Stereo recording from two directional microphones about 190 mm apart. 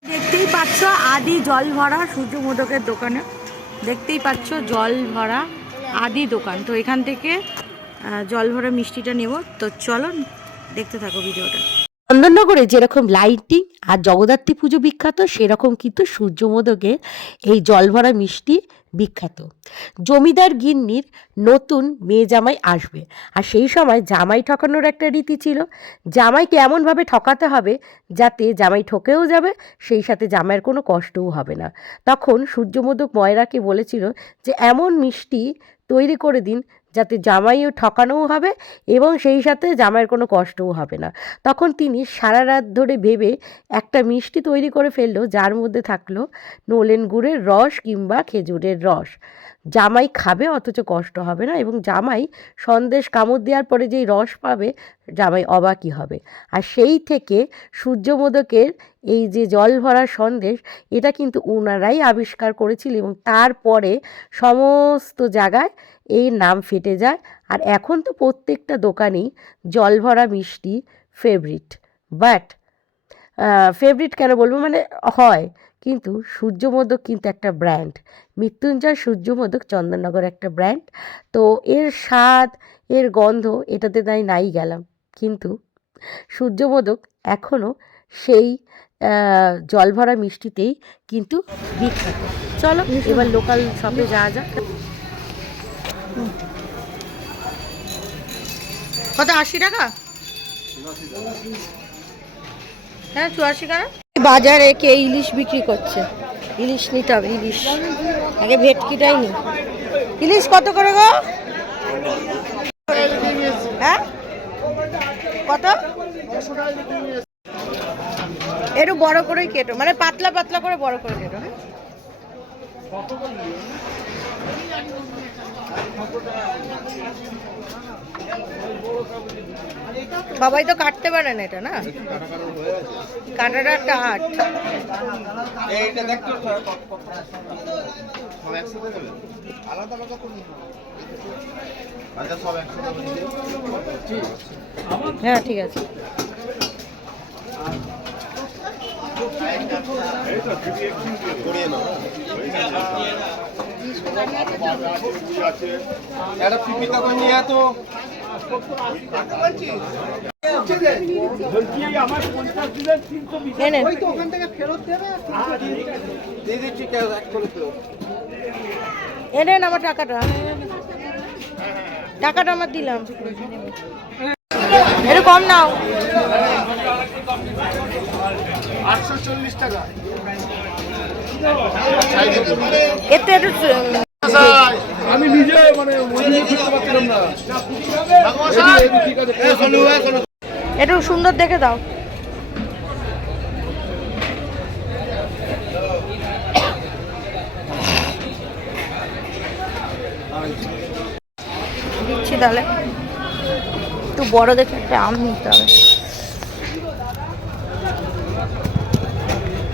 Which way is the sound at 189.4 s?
60° right (ahead or behind).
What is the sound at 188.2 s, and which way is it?
Speech, centre (ahead or behind).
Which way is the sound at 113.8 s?
10° right (ahead or behind).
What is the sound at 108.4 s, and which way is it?
Speech, 35° right (ahead or behind).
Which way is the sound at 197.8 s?
10° right (ahead or behind).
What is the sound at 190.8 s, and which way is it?
Speech, centre (ahead or behind).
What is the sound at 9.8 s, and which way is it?
Speech, 10° right (ahead or behind).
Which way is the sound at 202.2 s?
5° right (ahead or behind).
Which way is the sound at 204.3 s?
10° right (ahead or behind).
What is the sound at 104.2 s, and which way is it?
Speech, 20° right (ahead or behind).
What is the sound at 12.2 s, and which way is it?
Speech, 25° left (ahead or behind).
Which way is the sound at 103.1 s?
5° right (ahead or behind).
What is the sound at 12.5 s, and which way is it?
Speech, 45° left (ahead or behind).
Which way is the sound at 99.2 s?
5° right (ahead or behind).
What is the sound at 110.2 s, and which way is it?
Speech, 15° right (ahead or behind).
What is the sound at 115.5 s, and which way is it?
Speech, 10° right (ahead or behind).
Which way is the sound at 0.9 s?
5° right (ahead or behind).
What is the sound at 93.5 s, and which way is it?
Speech, 30° left (ahead or behind).